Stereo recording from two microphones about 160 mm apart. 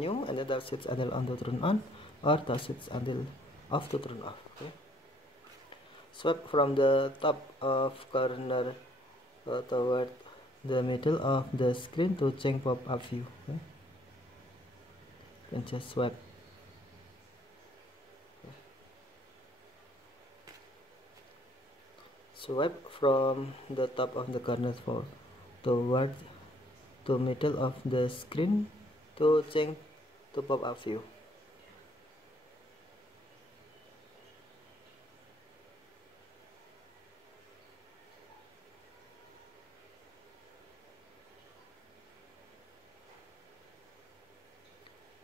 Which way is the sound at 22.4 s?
35° left (ahead or behind).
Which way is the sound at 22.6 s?
35° left (ahead or behind).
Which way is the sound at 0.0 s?
35° left (ahead or behind).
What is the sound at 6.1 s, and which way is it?
Speech, 30° left (ahead or behind).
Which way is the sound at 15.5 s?
30° left (ahead or behind).